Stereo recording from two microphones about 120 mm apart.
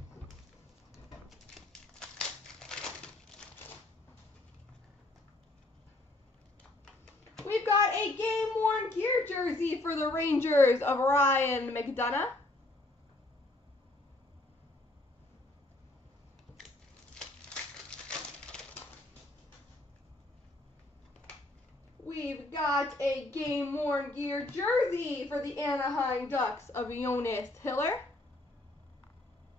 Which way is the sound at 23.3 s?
20° left (ahead or behind).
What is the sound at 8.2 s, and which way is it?
A woman's voice, 15° left (ahead or behind).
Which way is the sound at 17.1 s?
10° left (ahead or behind).